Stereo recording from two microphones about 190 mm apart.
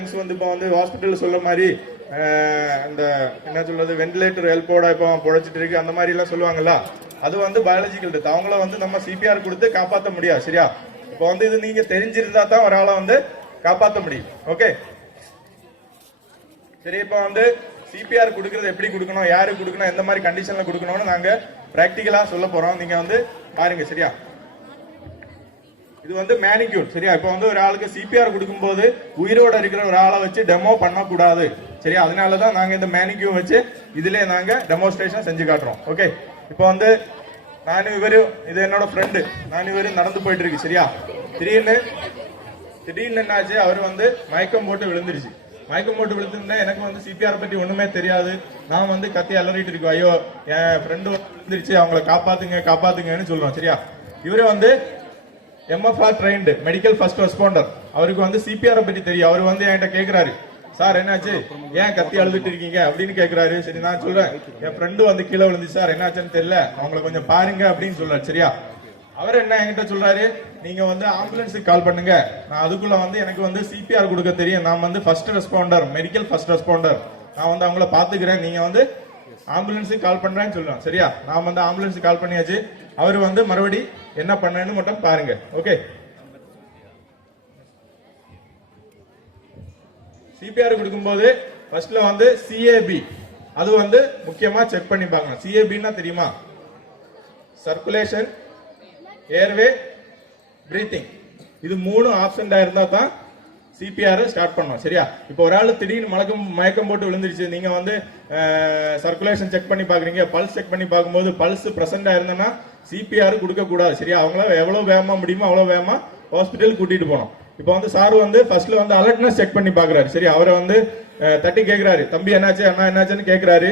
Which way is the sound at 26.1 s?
45° right (ahead or behind).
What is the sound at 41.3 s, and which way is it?
A man's voice, 50° right (ahead or behind).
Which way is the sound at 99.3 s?
55° right (ahead or behind).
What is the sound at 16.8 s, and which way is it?
Speech, 45° right (ahead or behind).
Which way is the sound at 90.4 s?
55° right (ahead or behind).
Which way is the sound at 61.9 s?
55° right (ahead or behind).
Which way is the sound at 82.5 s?
55° right (ahead or behind).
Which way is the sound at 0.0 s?
45° right (ahead or behind).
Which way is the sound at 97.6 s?
55° right (ahead or behind).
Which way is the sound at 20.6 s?
50° right (ahead or behind).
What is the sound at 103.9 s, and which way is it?
A man's voice, 55° right (ahead or behind).